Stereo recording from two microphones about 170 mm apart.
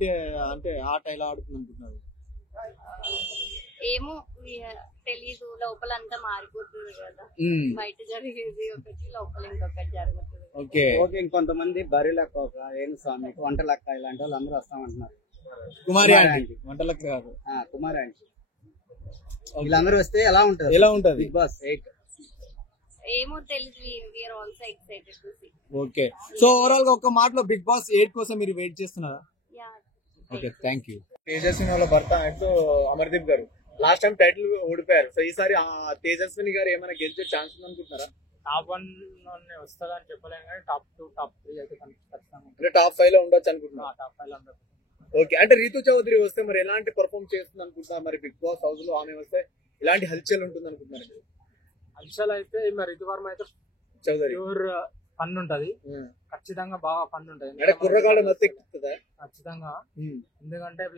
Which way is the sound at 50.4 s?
85° left.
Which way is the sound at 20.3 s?
85° left.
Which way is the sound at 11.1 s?
90° left.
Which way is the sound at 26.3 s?
50° left (ahead or behind).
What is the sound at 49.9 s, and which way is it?
A man's voice, 70° left (ahead or behind).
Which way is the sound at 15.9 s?
50° left (ahead or behind).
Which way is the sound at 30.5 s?
50° left (ahead or behind).